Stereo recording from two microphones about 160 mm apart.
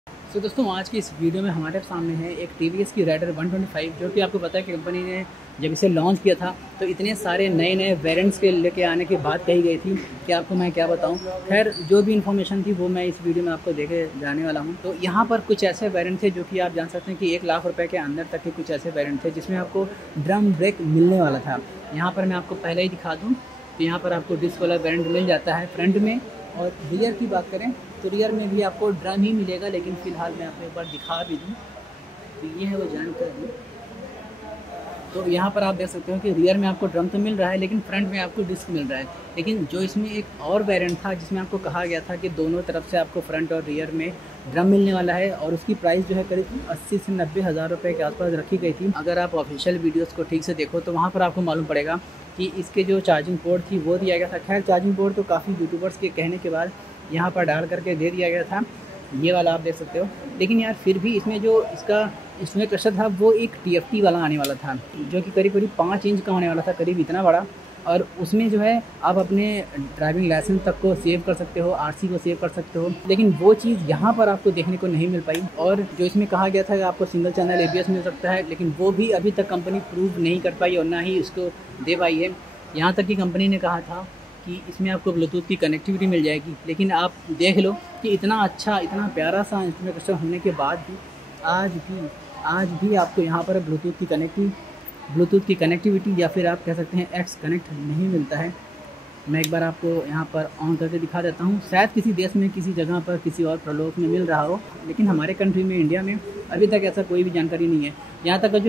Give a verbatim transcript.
तो so, दोस्तों आज की इस वीडियो में हमारे सामने है एक टी वी एस की राइडर वन ट्वेंटी फाइव, जो कि आपको पता है कि कंपनी ने जब इसे लॉन्च किया था तो इतने सारे नए नए वेरिएंट्स के लेके आने की बात कही गई थी कि आपको मैं क्या बताऊं। खैर जो भी इन्फॉर्मेशन थी वो मैं इस वीडियो में आपको देके जाने वाला हूं। तो यहाँ पर कुछ ऐसे वेरिएंट थे जो कि आप जान सकते हैं कि एक लाख रुपये के अंदर तक के कुछ ऐसे वेरिएंट थे जिसमें आपको ड्रम ब्रेक मिलने वाला था। यहाँ पर मैं आपको पहले ही दिखा दूँ तो यहाँ पर आपको डिस्क वाला वेरिएंट मिल जाता है फ्रंट में, और रियर की बात करें तो रियर में भी आपको ड्रम ही मिलेगा, लेकिन फ़िलहाल मैं आपको एक बार दिखा भी दूँ तो ये है वो जानकारी। तो यहाँ पर आप देख सकते हो कि रियर में आपको ड्रम तो मिल रहा है लेकिन फ्रंट में आपको डिस्क मिल रहा है। लेकिन जो इसमें एक और वेरिएंट था जिसमें आपको कहा गया था कि दोनों तरफ से आपको फ्रंट और रियर में ड्रम मिलने वाला है, और उसकी प्राइस जो है करीब अस्सी से नब्बे हज़ार रुपये के आसपास रखी गई थी। अगर आप ऑफिशियल वीडियोज़ को ठीक से देखो तो वहाँ पर आपको मालूम पड़ेगा कि इसके जो चार्जिंग पोर्ट थी वो दिया गया था। खैर चार्जिंग पोर्ट तो काफ़ी यूट्यूबर्स के कहने के बाद यहाँ पर डाल करके दे दिया गया था, ये वाला आप देख सकते हो। लेकिन यार फिर भी इसमें जो इसका इसमें क्रशर था वो एक टी एफ टी वाला आने वाला था, जो कि करीब करीब पाँच इंच का होने वाला था, करीब इतना बड़ा। और उसमें जो है आप अपने ड्राइविंग लाइसेंस तक को सेव कर सकते हो, आरसी को सेव कर सकते हो, लेकिन वो चीज़ यहाँ पर आपको देखने को नहीं मिल पाई। और जो इसमें कहा गया था कि आपको सिंगल चैनल एबीएस मिल सकता है, लेकिन वो भी अभी तक कंपनी प्रूव नहीं कर पाई और ना ही इसको दे पाई है। यहाँ तक कि कंपनी ने कहा था कि इसमें आपको ब्लूटूथ की कनेक्टिविटी मिल जाएगी, लेकिन आप देख लो कि इतना अच्छा इतना प्यारा सा इंस्ट्रूमेंट क्लस्टर होने के बाद भी आज भी आज भी आपको यहाँ पर ब्लूटूथ की कनेक्टिव ब्लूटूथ की कनेक्टिविटी या फिर आप कह सकते हैं एक्स कनेक्ट नहीं मिलता है। मैं एक बार आपको यहाँ पर ऑन करके दिखा देता हूँ। शायद किसी देश में किसी जगह पर किसी और प्रलोक में मिल रहा हो, लेकिन हमारे कंट्री में इंडिया में अभी तक ऐसा कोई भी जानकारी नहीं है। यहाँ तक जो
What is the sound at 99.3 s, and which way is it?
A man's voice, 15° right (ahead or behind).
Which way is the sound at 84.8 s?
5° right (ahead or behind).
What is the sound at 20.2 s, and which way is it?
Speech, 15° right (ahead or behind).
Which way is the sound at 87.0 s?
Centre (ahead or behind).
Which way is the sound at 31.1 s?
Centre (ahead or behind).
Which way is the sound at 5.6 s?
10° left (ahead or behind).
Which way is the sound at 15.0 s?
5° right (ahead or behind).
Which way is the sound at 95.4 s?
10° right (ahead or behind).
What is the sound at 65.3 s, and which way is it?
Speech, 10° right (ahead or behind).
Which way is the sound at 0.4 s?
Centre (ahead or behind).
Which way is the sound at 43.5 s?
5° right (ahead or behind).